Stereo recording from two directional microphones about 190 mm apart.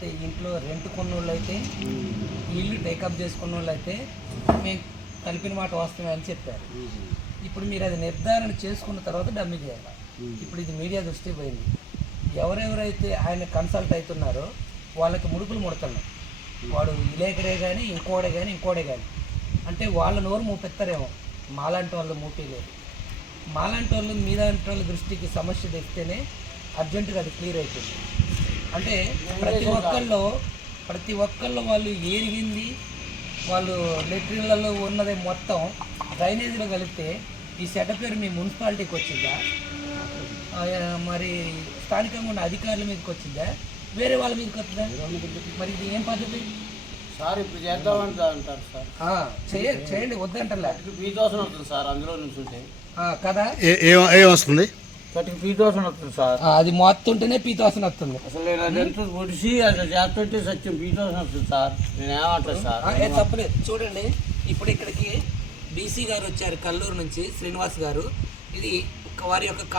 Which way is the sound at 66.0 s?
35° right (ahead or behind).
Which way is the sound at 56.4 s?
30° left (ahead or behind).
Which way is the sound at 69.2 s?
40° right (ahead or behind).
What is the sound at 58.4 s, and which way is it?
A man's voice, 25° right (ahead or behind).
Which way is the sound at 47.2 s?
20° right (ahead or behind).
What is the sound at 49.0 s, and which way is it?
Speech, centre (ahead or behind).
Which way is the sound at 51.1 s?
20° right (ahead or behind).